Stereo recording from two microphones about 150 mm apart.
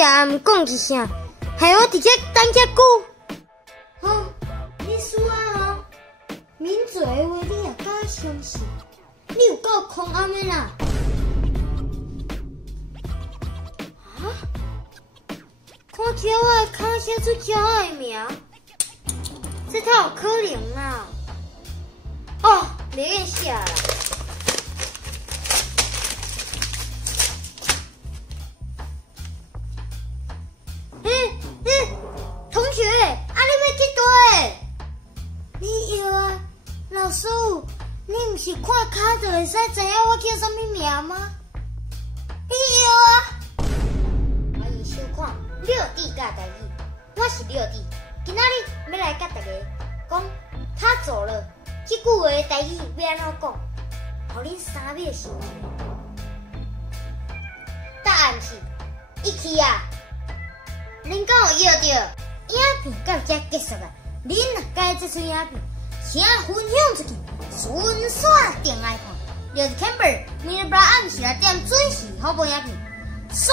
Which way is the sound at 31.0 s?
5° right (ahead or behind).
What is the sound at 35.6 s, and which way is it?
Child singing, 15° right (ahead or behind).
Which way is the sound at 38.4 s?
15° right (ahead or behind).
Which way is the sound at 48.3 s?
15° right (ahead or behind).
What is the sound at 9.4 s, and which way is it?
A child's voice, 75° right (ahead or behind).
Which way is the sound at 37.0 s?
15° right (ahead or behind).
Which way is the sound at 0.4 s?
15° left (ahead or behind).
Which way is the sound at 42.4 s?
15° right (ahead or behind).